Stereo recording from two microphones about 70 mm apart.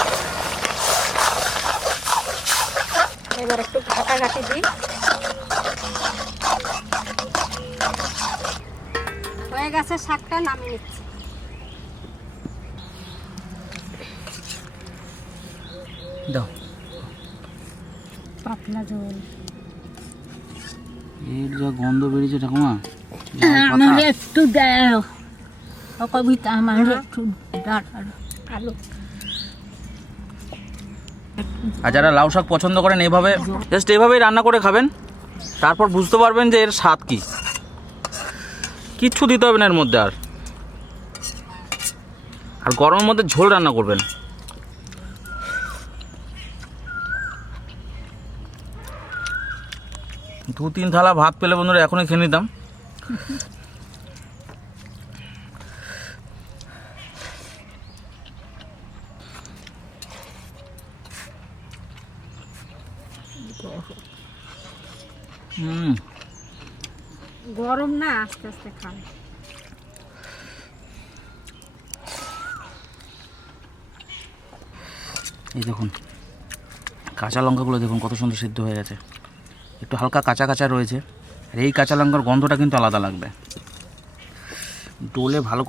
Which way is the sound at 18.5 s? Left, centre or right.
Centre.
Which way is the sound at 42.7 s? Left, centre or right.
Centre.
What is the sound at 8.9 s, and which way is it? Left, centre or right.
Music, right.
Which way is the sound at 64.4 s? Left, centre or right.
Centre.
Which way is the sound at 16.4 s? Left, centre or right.
Right.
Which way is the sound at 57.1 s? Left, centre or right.
Centre.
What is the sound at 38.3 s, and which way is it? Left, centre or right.
Stir, centre.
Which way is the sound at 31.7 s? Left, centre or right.
Centre.